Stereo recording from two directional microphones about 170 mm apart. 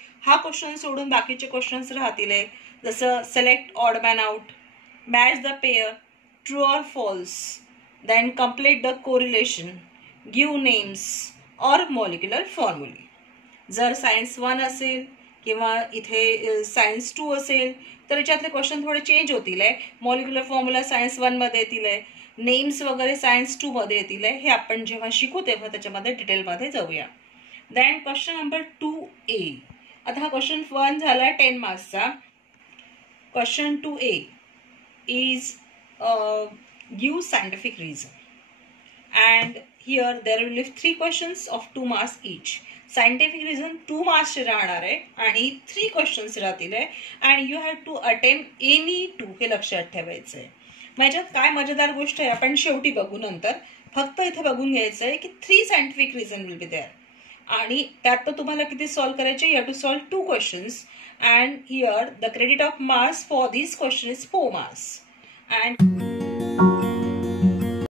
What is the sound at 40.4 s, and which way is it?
A woman's voice, 45° left (ahead or behind).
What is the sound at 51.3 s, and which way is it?
A woman's voice, 50° left (ahead or behind).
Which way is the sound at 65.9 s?
Centre (ahead or behind).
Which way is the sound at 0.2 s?
45° left (ahead or behind).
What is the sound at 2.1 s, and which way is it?
Speech, 25° left (ahead or behind).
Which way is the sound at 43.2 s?
45° left (ahead or behind).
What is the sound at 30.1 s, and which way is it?
A woman's voice, 35° left (ahead or behind).